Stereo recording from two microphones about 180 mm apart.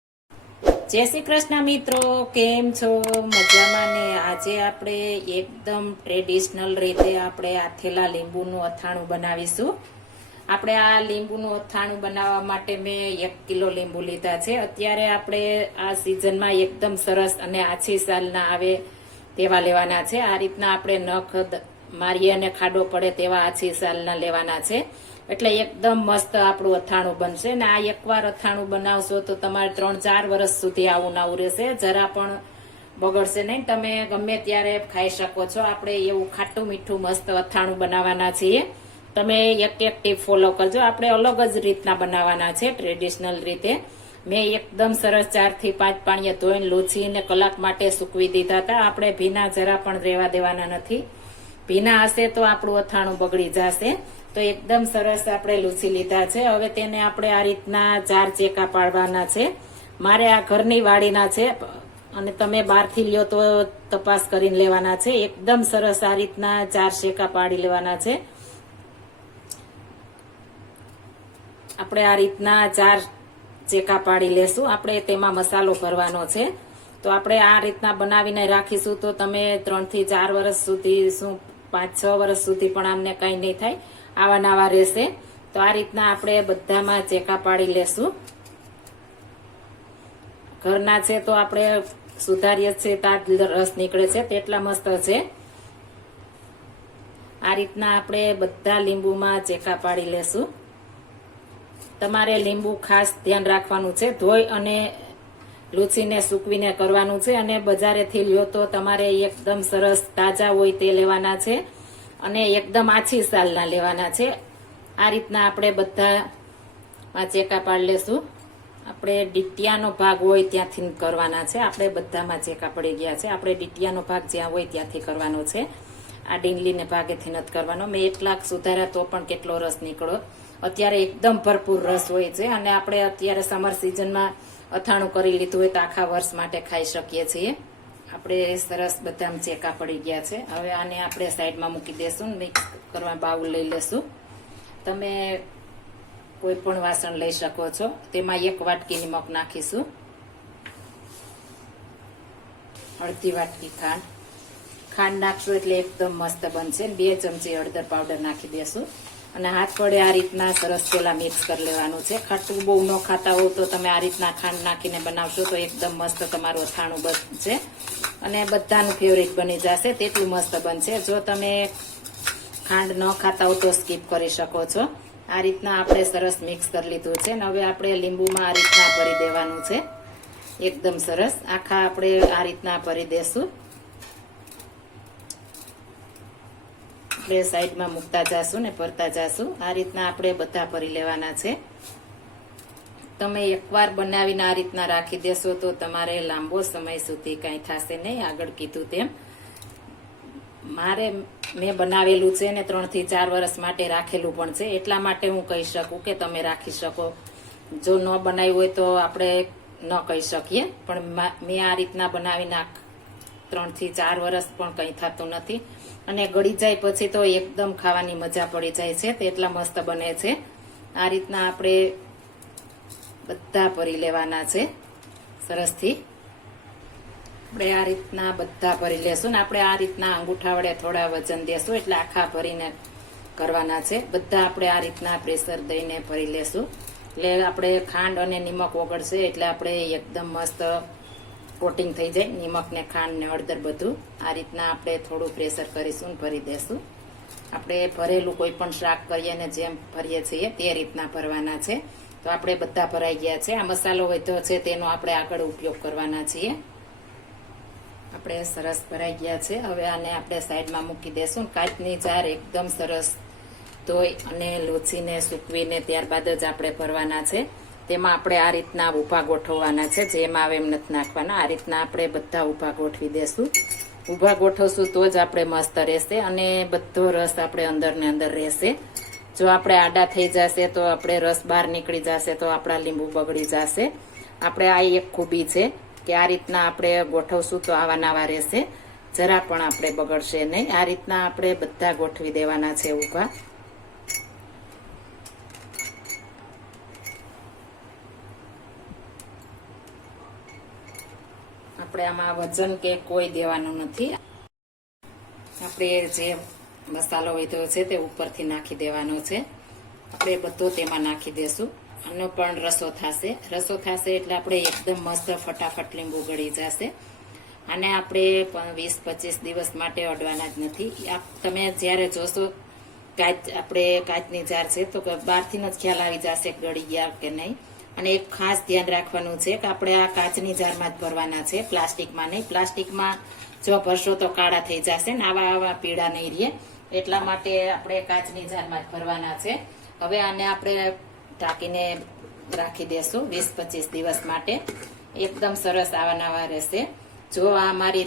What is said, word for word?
જય શ્રી કૃષ્ણ મિત્રો, કેમ છો? મજામાં ને? આજે આપણે એકદમ ટ્રેડિશનલ રીતે આપણે આ થેલા લીંબુનું અથાણું બનાવીશું. આપણે આ લીંબુનું અથાણું બનાવવા માટે મેં એક કિલો લીંબુ લીધા છે. અત્યારે આપણે આ સિઝનમાં એકદમ સરસ અને આછી સાલના આવે તેવા લેવાના છે. આ રીતના આપણે નખ મારીએ અને ખાડો પડે તેવા આછી સાલના લેવાના છે. એટલે એકદમ મસ્ત આપણું અથાણું બનશે ને આ એકવાર અથાણું બનાવશો તો તમારે ત્રણ ચાર વર્ષ સુધી આવું નવું રહેશે, જરા પણ બગડશે નહીં. તમે ગમે ત્યારે ખાઈ શકો છો. આપણે એવું ખાટું મીઠું મસ્ત અથાણું બનાવવાના છીએ. તમે એક એક ટીપ ફોલો કરજો. આપણે અલગ જ રીતના બનાવવાના છે, ટ્રેડિશનલ રીતે. મેં એકદમ સરસ ચાર થી પાંચ પાણીએ ધોઈને લૂછીને કલાક માટે સૂકવી દીધા હતા. આપણે ભીના જરા પણ રહેવા દેવાના નથી. ભીના હશે તો આપણું અથાણું બગડી જશે. તો એકદમ સરસ આપણે લૂછી લીધા છે. હવે તેને આપણે આ રીતના ચાર ચેકા પાડવાના છે. મારે આ ઘરની વાડીના છે અને તમે બહારથી લ્યો તો તપાસ કરીને લેવાના છે. એકદમ સરસ આ રીતના ચાર ચેકા પાડી લેવાના છે. આપણે આ રીતના ચાર ચેકા પાડી લેશું. આપણે તેમાં મસાલો ભરવાનો છે. તો આપણે આ રીતના બનાવીને રાખીશું તો તમે ત્રણ થી ચાર વર્ષ સુધી, શું પાંચ છ વર્ષ સુધી પણ આમને કઈ નહીં થાય, આવા નવા રહેશે. તો આ રીતના આપણે બધામાં ચેકા પાડી લેશું. ઘરના છે તો આપણે સુધારીએ છીએ, તાજ રસ નીકળે છે તેટલા મસ્ત છે. આ રીતના આપણે બધા લીંબુમાં ચેકા પાડી લેશું. તમારે લીંબુ ખાસ ધ્યાન રાખવાનું છે, ધોઈ અને લૂછીને સૂકવીને કરવાનું છે. અને બજારેથી લ્યો તો તમારે એકદમ સરસ તાજા હોય તે લેવાના છે અને એકદમ આછી સાલના લેવાના છે. આ રીતના આપણે બધામાં ચેકા પાડી લેશું. આપણે ડીટિયાનો ભાગ હોય ત્યાંથી કરવાના છે. આપણે બધામાં ચેકા પડી ગયા છે. આપણે ડીટિયાનો ભાગ જ્યાં હોય ત્યાંથી કરવાનો છે. આ ડીંગલીને ભાગેથી નથી કરવાનો. મેં એક લાખ સુધાર્યા તો પણ કેટલો રસ નીકળો. અત્યારે એકદમ ભરપૂર રસ હોય છે અને આપણે અત્યારે સમર સિઝનમાં અથાણું કરી લીધું હોય તો આખા વર્ષ માટે ખાઈ શકીએ છીએ. આપણે સરસ બધા ચેકા પડી ગયા છે. હવે આને આપણે સાઈડમાં મૂકી દેશું. મિક્સ કરવા બાઉલ લઈ લેશું. તમે કોઈ પણ વાસણ લઈ શકો છો. તેમાં એક વાટકી નિમક નાખીશું, અડધી વાટકી ખાંડ ખાંડ નાખશું એટલે એકદમ મસ્ત બનશે. બે ચમચી હળદર પાવડર નાખી દેશું અને હાથ વડે આ રીતના સરસ પેલા મિક્સ કરી લેવાનું છે. ખાટું બહુ ન ખાતા હોવ તો તમે આ રીતના ખાંડ નાખીને બનાવશો તો એકદમ મસ્ત તમારું અથાણું બનશે અને બધાનું ફેવરેટ બની જશે. તેટલું મસ્ત બનશે. જો તમે ખાંડ ન ખાતા હો તો સ્કીપ કરી શકો છો. આ રીતના આપણે સરસ મિક્સ કરી લીધું છે ને હવે આપણે લીંબુમાં આ રીતના ભરી દેવાનું છે. એકદમ સરસ આખા આપણે આ રીતના ભરી દેશું. આપણે સાઈડમાં મૂકતા જાશું ને ભરતા જાશું. આ રીતના આપણે બધા ભરી લેવાના છે. તમે એકવાર બનાવીને આ રીતના રાખી દેશો તો તમારે લાંબો સમય સુધી કાંઈ થશે નહીં. આગળ કીધું તેમ મારે મેં બનાવેલું છે ને ત્રણ થી ચાર વર્ષ માટે રાખેલું પણ છે, એટલા માટે હું કહી શકું કે તમે રાખી શકો. જો ન બનાવ્યું હોય તો આપણે ન કહી શકીએ, પણ મેં આ રીતના બનાવીને ત્રણ થી ચાર વર્ષ પણ કંઈ થતું નથી. અને ગળી જાય પછી તો એકદમ ખાવાની મજા પડી જાય છે, તે એટલા મસ્ત બને છે. આ રીતના આપણે બધા ભરી લેવાના છે સરસથી. આપણે આ રીતના બધા ભરી લેશું ને આપણે આ રીતના અંગૂઠા વડે થોડા વજન દેશું, એટલે આખા ભરીને કરવાના છે. બધા આપણે આ રીતના પ્રેશર દઈને ભરી લેશું, એટલે આપણે ખાંડ અને નિમક ઓગળશે, એટલે આપણે એકદમ મસ્ત કોટિંગ થઈ જાય. નિમક ને ખાંડ ને હળદર બધું આ રીતના આપણે થોડું પ્રેશર કરીશું, ભરી દેશું. આપણે ભરેલું કોઈ પણ શાક કરીએ ને જેમ ભરીએ છીએ તે રીતના ભરવાના છે. તો આપણે બધા ભરાઈ ગયા છે. આ મસાલો વધ્યો છે તેનો આપણે આગળ ઉપયોગ કરવાના છીએ. આપણે સરસ ભરાઈ ગયા છે. હવે આને આપણે સાઈડમાં મૂકી દેશું. કાચની જાર એકદમ સરસ ધોઈ અને લૂછીને સૂકવીને ત્યારબાદ જ આપણે ભરવાના છે. તેમાં આપણે આ રીતના ઊભા ગોઠવવાના છે, જેમ આવે એમ નથી નાખવાના. આ રીતના આપણે બધા ઊભા ગોઠવી દેશું. ઊભા ગોઠવશું તો જ આપણે મસ્ત રહેશે અને બધો રસ આપણે અંદર ને અંદર રહેશે. જો આપણે આડા થઈ જશે તો આપણે રસ બહાર નીકળી જશે તો આપણા લીંબુ બગડી જશે. આપણે આ એક ખૂબી છે કે આ રીતના આપણે ગોઠવશું તો આવા નાવા રહેશે, જરા પણ આપણે બગડશે નહીં. આ રીતના આપણે બધા ગોઠવી દેવાના છે ઊભા. આપણે આમાં વજન કે કોઈ દેવાનું નથી. આપણે જે મસાલો વધ્યો છે તે ઉપરથી નાખી દેવાનો છે. આપણે બધો તેમાં નાખી દેશું. આનો પણ રસો થશે. રસો થશે એટલે આપણે એકદમ મસ્ત ફટાફટ લીંબુ ગળી જશે. આને આપણે વીસ પચીસ દિવસ માટે અડવાના જ નથી. તમે જ્યારે જોશો કાચ આપણે કાચની જાર છે તો બહારથી જ ખ્યાલ આવી જશે ગળી ગયા કે નહીં. અને એક ખાસ ધ્યાન રાખવાનું છે કે આપણે આ કાચની જારમાં જ ભરવાના છે, પ્લાસ્ટિકમાં નહીં. પ્લાસ્ટિકમાં જો ભરશો તો કાળા થઈ જશે ને આવા આવા પીળા નહીં રહે. એટલા માટે આપણે કાચની જારમાં જ ભરવાના છે. હવે આને આપણે ઢાંકીને રાખી દેશું વીસ પચીસ દિવસ માટે. એકદમ સરસ આવા નવા રહેશે. જો આ મારી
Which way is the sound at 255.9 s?
45° left (ahead or behind).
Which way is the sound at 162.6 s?
40° left (ahead or behind).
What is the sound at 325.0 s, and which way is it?
A woman's voice, 50° left (ahead or behind).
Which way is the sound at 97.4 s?
35° left (ahead or behind).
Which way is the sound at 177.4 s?
45° left (ahead or behind).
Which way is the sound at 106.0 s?
35° left (ahead or behind).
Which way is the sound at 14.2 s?
45° left (ahead or behind).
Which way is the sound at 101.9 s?
40° left (ahead or behind).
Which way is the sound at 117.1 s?
35° left (ahead or behind).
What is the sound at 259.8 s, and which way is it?
A woman's voice, 45° left (ahead or behind).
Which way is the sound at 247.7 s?
45° left (ahead or behind).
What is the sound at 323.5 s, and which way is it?
A woman's voice, 50° left (ahead or behind).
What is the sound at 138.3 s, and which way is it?
A woman's voice, 50° left (ahead or behind).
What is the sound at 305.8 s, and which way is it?
A woman's voice, 55° left (ahead or behind).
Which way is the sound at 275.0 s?
30° left (ahead or behind).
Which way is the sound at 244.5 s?
45° left (ahead or behind).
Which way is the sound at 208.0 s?
45° left (ahead or behind).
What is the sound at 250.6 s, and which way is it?
A woman's voice, 45° left (ahead or behind).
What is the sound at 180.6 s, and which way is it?
Speech, 40° left (ahead or behind).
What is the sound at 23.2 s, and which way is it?
A woman's voice, 35° left (ahead or behind).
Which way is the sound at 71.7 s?
35° left (ahead or behind).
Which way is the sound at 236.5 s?
45° left (ahead or behind).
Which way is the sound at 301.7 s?
45° left (ahead or behind).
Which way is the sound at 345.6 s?
55° left (ahead or behind).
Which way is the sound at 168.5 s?
40° left (ahead or behind).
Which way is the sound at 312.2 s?
50° left (ahead or behind).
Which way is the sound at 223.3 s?
45° left (ahead or behind).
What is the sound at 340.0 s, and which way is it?
A woman's voice, 55° left (ahead or behind).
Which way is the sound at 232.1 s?
45° left (ahead or behind).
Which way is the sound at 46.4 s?
35° left (ahead or behind).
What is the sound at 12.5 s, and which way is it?
Music, 45° left (ahead or behind).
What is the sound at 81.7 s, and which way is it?
A woman's voice, 35° left (ahead or behind).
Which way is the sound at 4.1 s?
45° left (ahead or behind).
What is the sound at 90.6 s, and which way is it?
A woman's voice, 30° left (ahead or behind).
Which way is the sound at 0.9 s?
45° left (ahead or behind).